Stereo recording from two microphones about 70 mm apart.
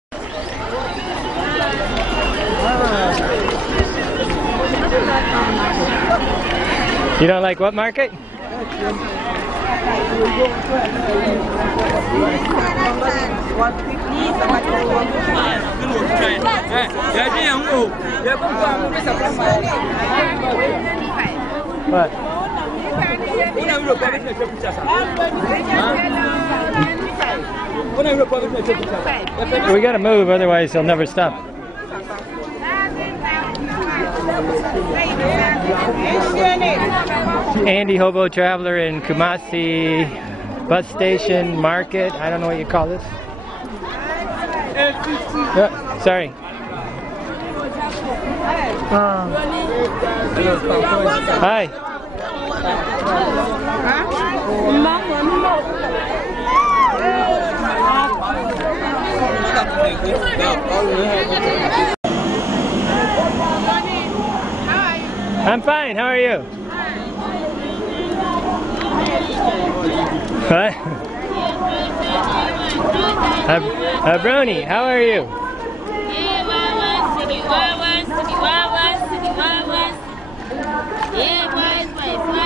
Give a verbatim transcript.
You don't like what market? What? We gotta move, otherwise he'll never stop. Andy Hobo Traveler in Kumasi bus station market. I don't know what you call this. Oh, sorry. Um. Hi. I'm fine, how are you? What? Uh, Brony, how are you?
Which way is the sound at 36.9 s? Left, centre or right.
Left.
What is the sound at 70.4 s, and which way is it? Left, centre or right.
Speech, centre.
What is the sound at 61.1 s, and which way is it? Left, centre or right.
Speech, left.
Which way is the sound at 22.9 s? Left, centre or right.
Right.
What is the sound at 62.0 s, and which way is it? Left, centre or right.
Vehicle, right.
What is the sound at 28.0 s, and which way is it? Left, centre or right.
A man's voice, left.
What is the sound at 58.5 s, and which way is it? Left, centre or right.
Chatter, centre.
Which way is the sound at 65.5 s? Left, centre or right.
Centre.